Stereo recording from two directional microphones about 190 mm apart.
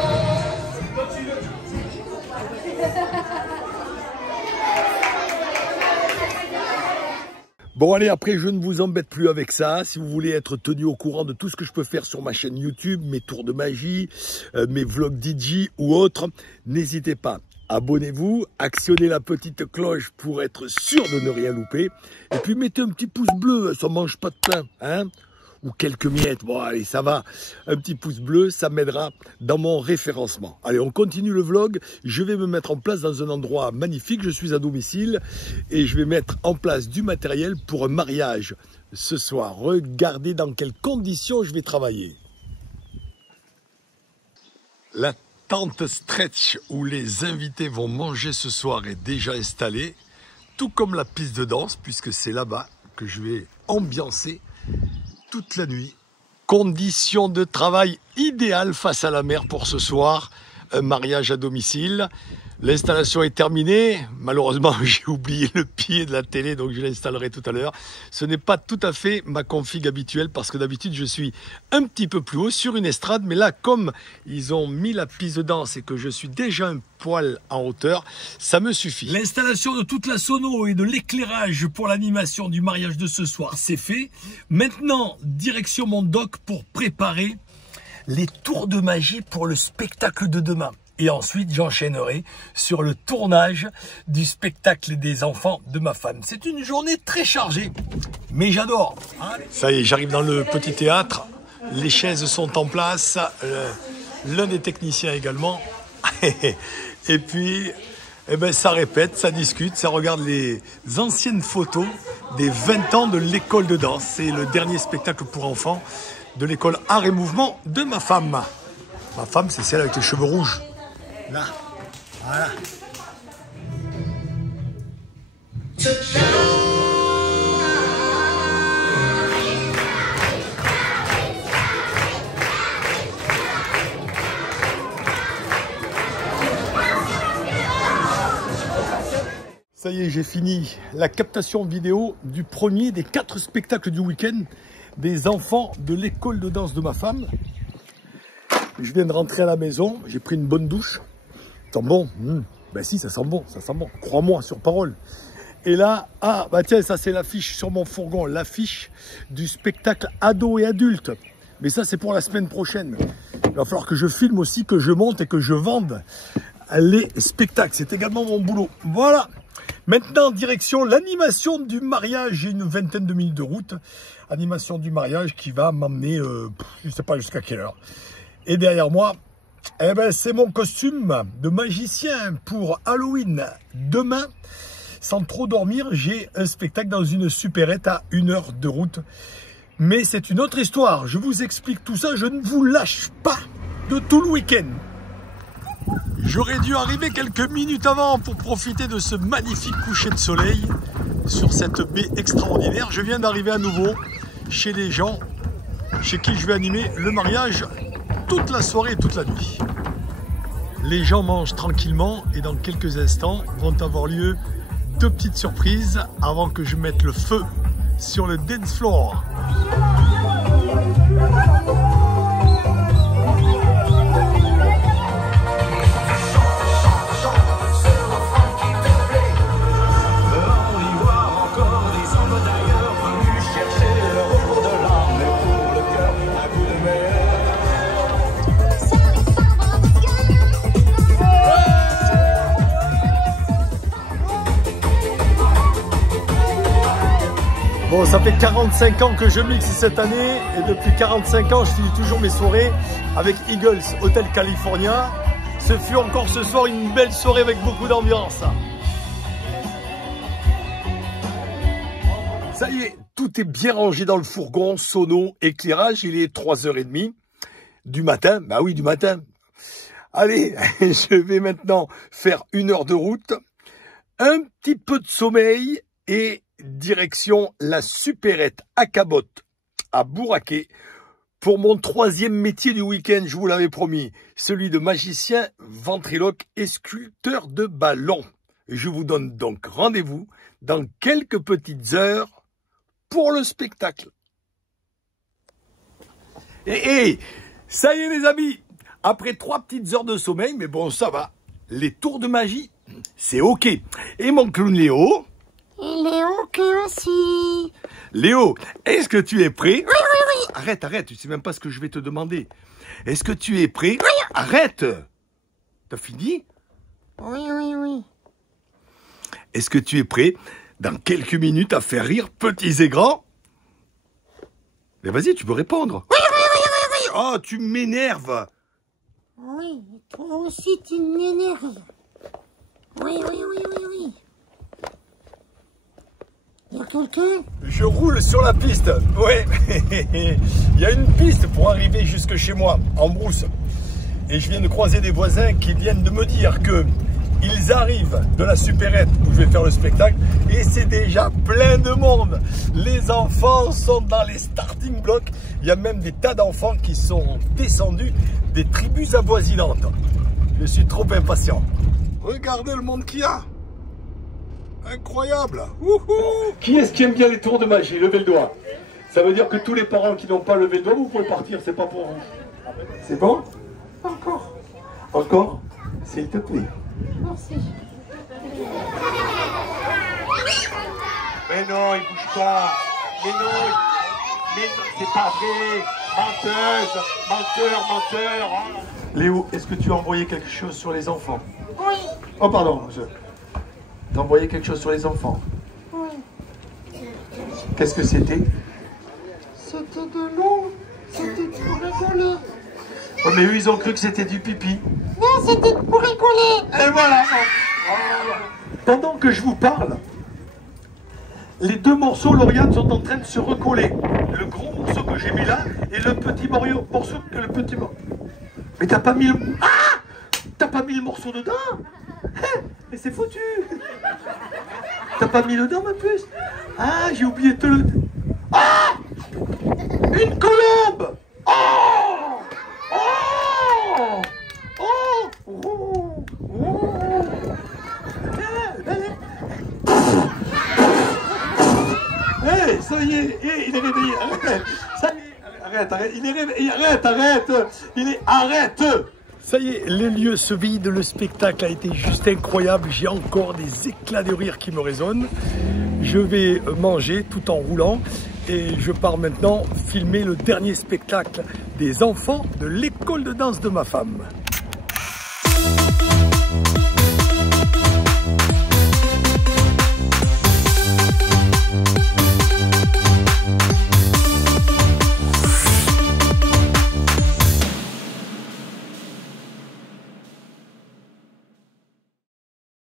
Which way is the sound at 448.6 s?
20° left (ahead or behind).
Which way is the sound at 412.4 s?
Centre (ahead or behind).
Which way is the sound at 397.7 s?
20° left (ahead or behind).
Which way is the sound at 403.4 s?
20° left (ahead or behind).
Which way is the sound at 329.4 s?
20° right (ahead or behind).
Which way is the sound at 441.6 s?
20° left (ahead or behind).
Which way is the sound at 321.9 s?
Centre (ahead or behind).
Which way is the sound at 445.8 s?
20° left (ahead or behind).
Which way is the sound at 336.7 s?
25° right (ahead or behind).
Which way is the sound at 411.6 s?
20° left (ahead or behind).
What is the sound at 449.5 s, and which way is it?
Speech, 5° left (ahead or behind).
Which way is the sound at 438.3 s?
Centre (ahead or behind).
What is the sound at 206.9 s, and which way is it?
Speech, 10° left (ahead or behind).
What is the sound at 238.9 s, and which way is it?
Music, 25° left (ahead or behind).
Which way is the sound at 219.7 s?
5° left (ahead or behind).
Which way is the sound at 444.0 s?
5° left (ahead or behind).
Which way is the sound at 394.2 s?
20° left (ahead or behind).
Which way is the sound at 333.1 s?
25° right (ahead or behind).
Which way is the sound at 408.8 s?
Centre (ahead or behind).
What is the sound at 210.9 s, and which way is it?
Speech, 5° left (ahead or behind).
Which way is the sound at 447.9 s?
Centre (ahead or behind).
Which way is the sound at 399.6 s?
25° left (ahead or behind).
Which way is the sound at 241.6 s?
35° left (ahead or behind).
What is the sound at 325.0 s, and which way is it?
Speech, centre (ahead or behind).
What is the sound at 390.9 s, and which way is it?
Speech, 20° left (ahead or behind).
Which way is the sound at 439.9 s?
20° left (ahead or behind).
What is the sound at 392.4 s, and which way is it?
Speech, 25° left (ahead or behind).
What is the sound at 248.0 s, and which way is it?
Speech, 15° right (ahead or behind).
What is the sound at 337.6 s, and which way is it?
Speech, 15° left (ahead or behind).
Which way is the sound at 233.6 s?
Centre (ahead or behind).